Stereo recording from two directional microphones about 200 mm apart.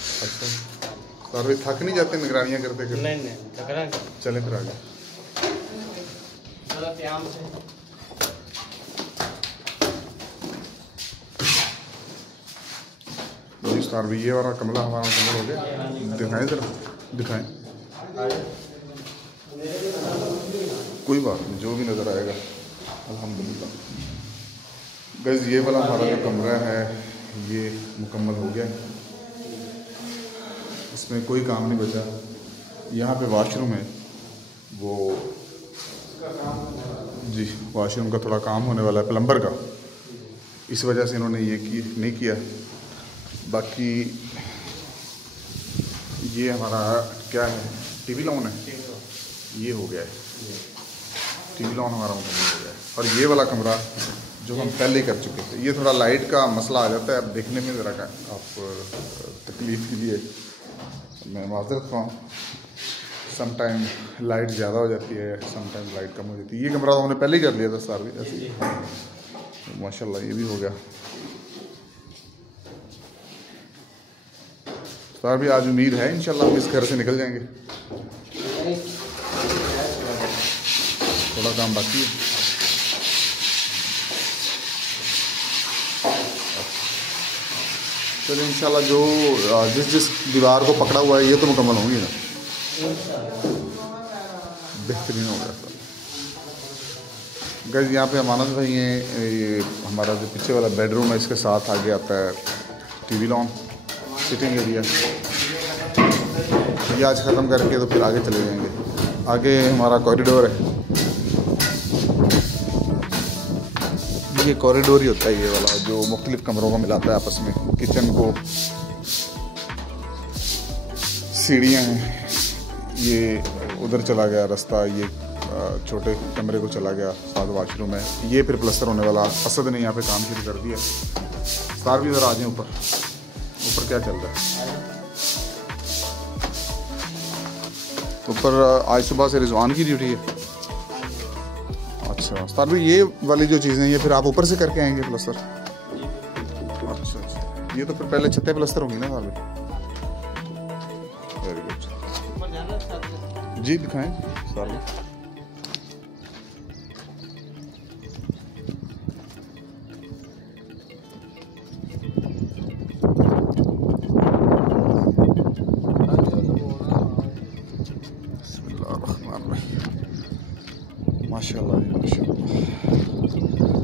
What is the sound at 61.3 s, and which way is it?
Speech, 20° right (ahead or behind).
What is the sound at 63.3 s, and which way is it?
Speech, 5° right (ahead or behind).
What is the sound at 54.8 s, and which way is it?
A man's voice, 5° right (ahead or behind).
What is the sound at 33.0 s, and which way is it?
A man's voice, 25° right (ahead or behind).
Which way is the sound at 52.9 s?
10° right (ahead or behind).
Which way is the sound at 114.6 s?
20° right (ahead or behind).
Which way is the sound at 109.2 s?
15° right (ahead or behind).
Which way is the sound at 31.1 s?
15° right (ahead or behind).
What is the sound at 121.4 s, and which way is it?
Speech, 15° right (ahead or behind).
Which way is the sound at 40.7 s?
Centre (ahead or behind).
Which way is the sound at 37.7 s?
15° right (ahead or behind).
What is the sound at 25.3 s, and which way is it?
A man's voice, 5° right (ahead or behind).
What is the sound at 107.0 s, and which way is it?
Speech, 15° right (ahead or behind).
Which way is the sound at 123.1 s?
10° right (ahead or behind).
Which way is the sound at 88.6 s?
15° right (ahead or behind).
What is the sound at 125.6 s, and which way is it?
Speech, 10° right (ahead or behind).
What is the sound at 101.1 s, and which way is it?
Speech, 5° right (ahead or behind).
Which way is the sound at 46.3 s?
10° right (ahead or behind).